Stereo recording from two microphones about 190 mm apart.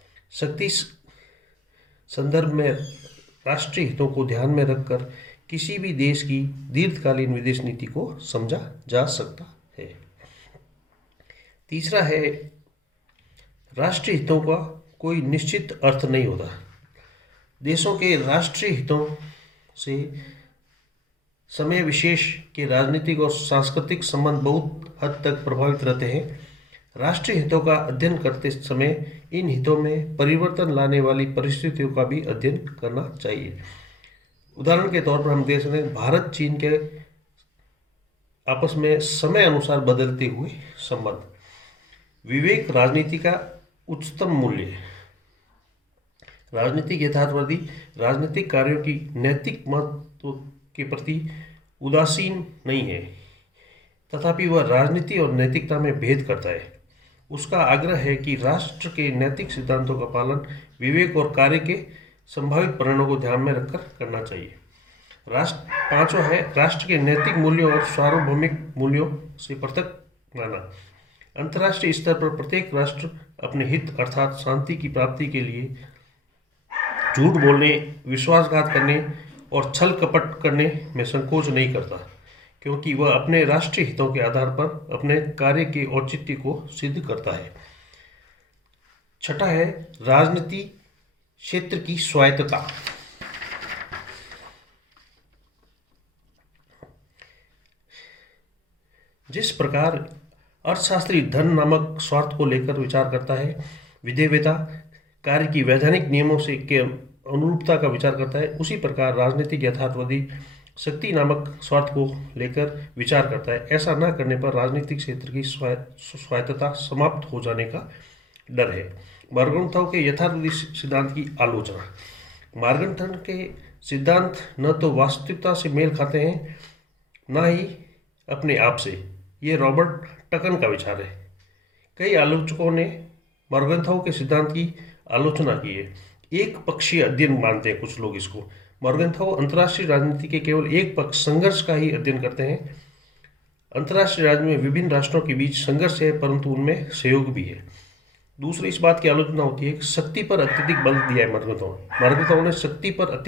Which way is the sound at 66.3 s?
75° right (ahead or behind).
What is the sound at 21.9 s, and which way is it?
A man's voice, 65° right (ahead or behind).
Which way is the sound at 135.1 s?
60° right (ahead or behind).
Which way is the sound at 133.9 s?
55° right (ahead or behind).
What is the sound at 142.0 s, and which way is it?
Speech, 60° right (ahead or behind).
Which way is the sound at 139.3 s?
45° right (ahead or behind).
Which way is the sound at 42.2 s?
70° right (ahead or behind).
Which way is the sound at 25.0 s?
60° right (ahead or behind).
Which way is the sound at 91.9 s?
60° right (ahead or behind).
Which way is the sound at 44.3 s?
75° right (ahead or behind).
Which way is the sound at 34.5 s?
70° right (ahead or behind).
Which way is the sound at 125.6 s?
60° right (ahead or behind).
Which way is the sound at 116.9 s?
50° right (ahead or behind).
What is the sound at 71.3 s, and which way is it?
Speech, 65° right (ahead or behind).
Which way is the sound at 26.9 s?
55° right (ahead or behind).